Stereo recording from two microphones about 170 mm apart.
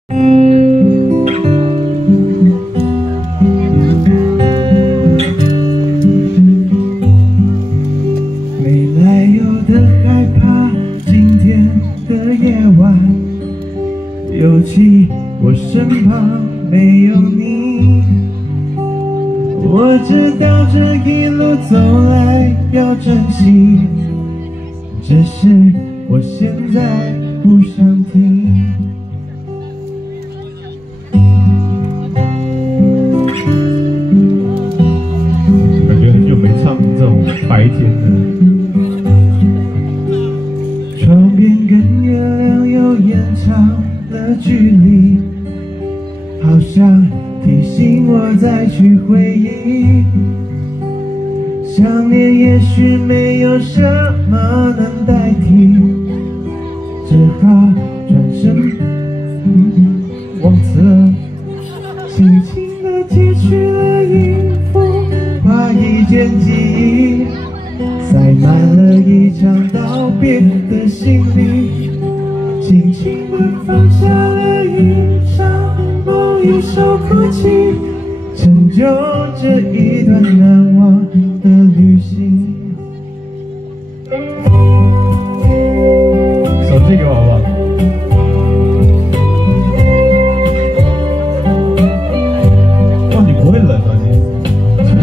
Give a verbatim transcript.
尤其我身旁没有你，我知道这一路走来要珍惜，只是我现在不想听。感觉很久没唱这种白天的。窗边跟月亮有延长的距离，好像提醒我再去回忆。想念也许没有什么能代替，只好转身、嗯、忘词了，轻轻地揭去了音符，画一件记忆，塞满了一场道别的行李，轻轻地放下了一场某一首哭泣，成就这一段难忘的旅行。手机给我好不好？哇，你不会冷啊你？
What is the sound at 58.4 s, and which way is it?
Guitar, 20° right (ahead or behind).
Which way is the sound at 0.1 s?
40° right (ahead or behind).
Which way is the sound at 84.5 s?
20° right (ahead or behind).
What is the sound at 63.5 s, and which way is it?
Music, 20° right (ahead or behind).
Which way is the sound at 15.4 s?
30° right (ahead or behind).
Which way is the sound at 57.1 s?
25° right (ahead or behind).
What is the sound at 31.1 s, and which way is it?
Music, 35° right (ahead or behind).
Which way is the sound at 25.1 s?
35° right (ahead or behind).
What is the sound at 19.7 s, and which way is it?
Music, 30° right (ahead or behind).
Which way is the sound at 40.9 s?
20° right (ahead or behind).